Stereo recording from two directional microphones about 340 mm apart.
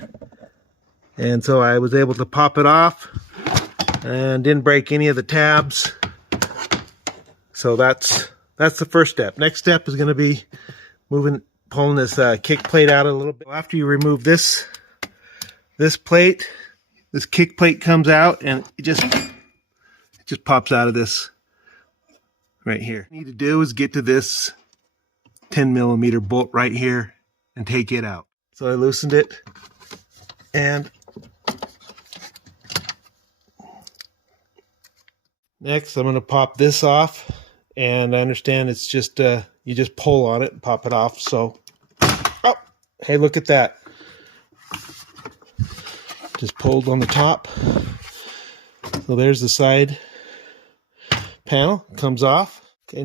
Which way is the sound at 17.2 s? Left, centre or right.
Centre.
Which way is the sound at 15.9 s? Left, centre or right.
Centre.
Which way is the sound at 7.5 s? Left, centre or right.
Centre.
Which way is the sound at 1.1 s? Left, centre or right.
Centre.